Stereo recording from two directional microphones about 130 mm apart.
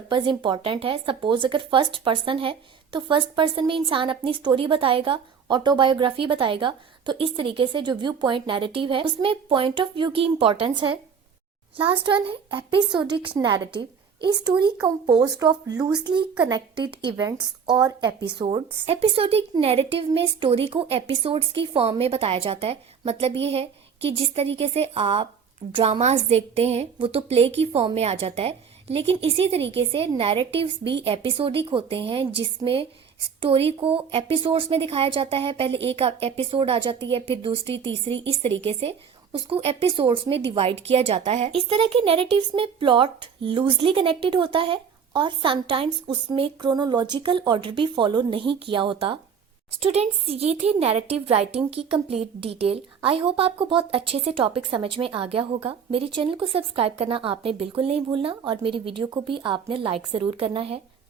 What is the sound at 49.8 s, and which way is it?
Speech, 50° right (ahead or behind).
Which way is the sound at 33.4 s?
45° right (ahead or behind).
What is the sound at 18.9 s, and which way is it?
A woman's voice, 50° right (ahead or behind).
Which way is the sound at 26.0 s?
55° right (ahead or behind).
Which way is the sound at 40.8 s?
50° right (ahead or behind).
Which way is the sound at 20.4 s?
45° right (ahead or behind).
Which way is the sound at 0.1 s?
40° right (ahead or behind).